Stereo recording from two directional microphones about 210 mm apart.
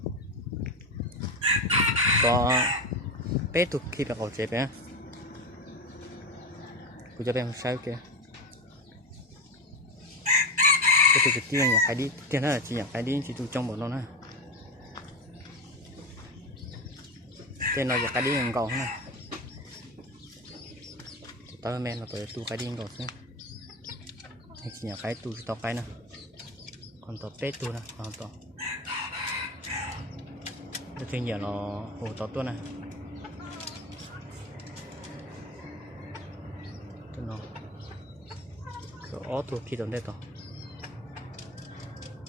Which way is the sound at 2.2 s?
15° right (ahead or behind).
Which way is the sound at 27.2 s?
10° right (ahead or behind).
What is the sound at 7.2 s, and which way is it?
Speech, 15° right (ahead or behind).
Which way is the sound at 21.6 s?
15° right (ahead or behind).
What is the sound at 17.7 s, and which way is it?
Speech, 10° right (ahead or behind).